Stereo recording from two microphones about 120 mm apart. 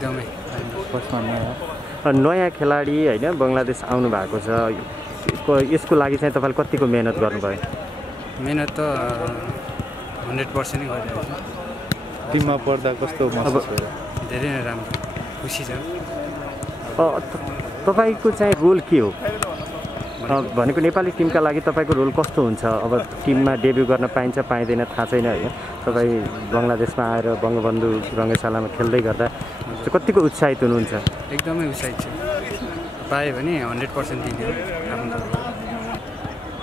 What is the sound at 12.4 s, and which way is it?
Speech, 50° right (ahead or behind).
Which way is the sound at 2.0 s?
5° right (ahead or behind).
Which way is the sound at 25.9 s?
Centre (ahead or behind).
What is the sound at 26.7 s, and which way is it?
Speech, 10° right (ahead or behind).